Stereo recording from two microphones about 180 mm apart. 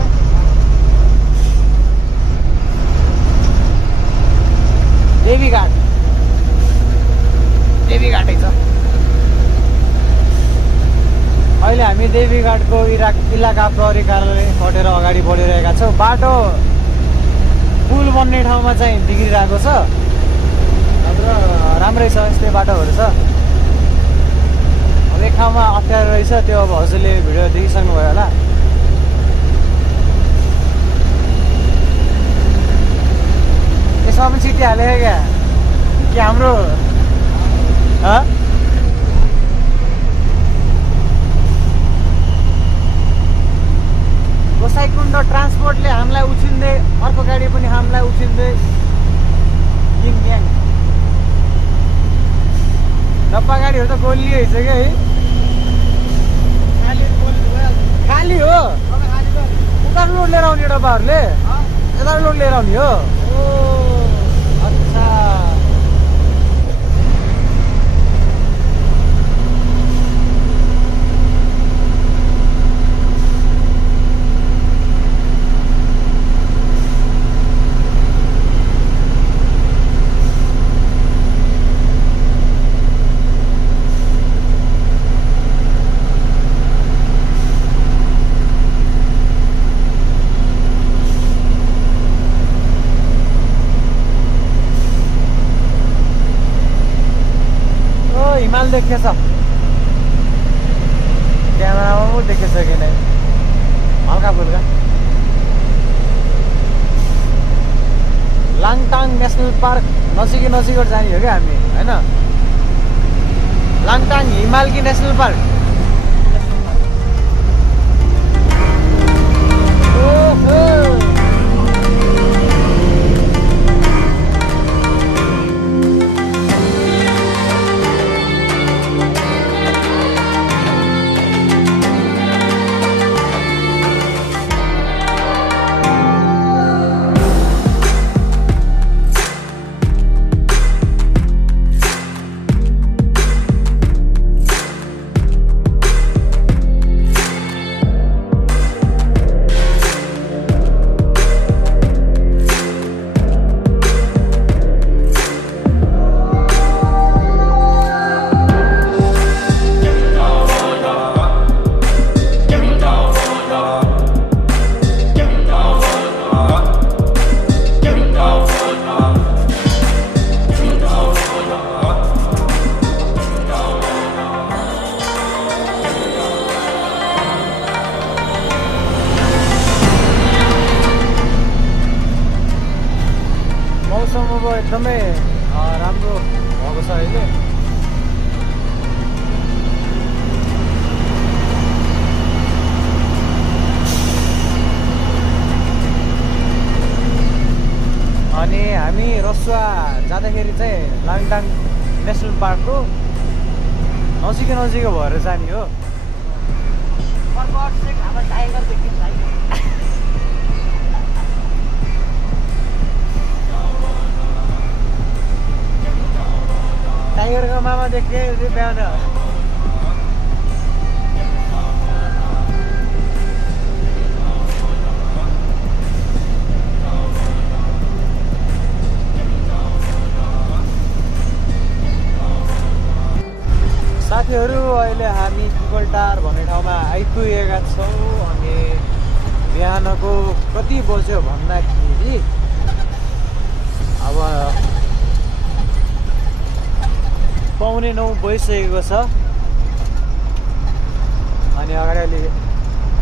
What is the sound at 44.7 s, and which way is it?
Speech, 15° right (ahead or behind).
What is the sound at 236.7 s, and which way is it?
Speech, 30° right (ahead or behind).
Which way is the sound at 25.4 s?
25° right (ahead or behind).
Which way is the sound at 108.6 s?
20° right (ahead or behind).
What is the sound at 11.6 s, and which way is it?
Vehicle, 30° right (ahead or behind).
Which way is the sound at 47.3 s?
10° right (ahead or behind).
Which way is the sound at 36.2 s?
5° right (ahead or behind).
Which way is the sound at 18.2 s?
35° right (ahead or behind).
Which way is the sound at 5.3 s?
30° right (ahead or behind).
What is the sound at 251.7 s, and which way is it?
Speech, 20° right (ahead or behind).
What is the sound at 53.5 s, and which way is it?
Vehicle, 5° right (ahead or behind).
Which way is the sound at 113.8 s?
Centre (ahead or behind).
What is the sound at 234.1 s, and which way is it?
Speech, 20° right (ahead or behind).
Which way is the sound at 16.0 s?
15° right (ahead or behind).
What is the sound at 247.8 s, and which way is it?
Speech, 35° right (ahead or behind).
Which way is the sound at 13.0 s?
25° right (ahead or behind).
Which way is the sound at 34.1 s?
15° right (ahead or behind).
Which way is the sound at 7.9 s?
Centre (ahead or behind).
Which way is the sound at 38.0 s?
5° right (ahead or behind).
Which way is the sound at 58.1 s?
45° right (ahead or behind).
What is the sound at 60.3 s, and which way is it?
Speech, 15° right (ahead or behind).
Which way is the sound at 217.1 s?
10° right (ahead or behind).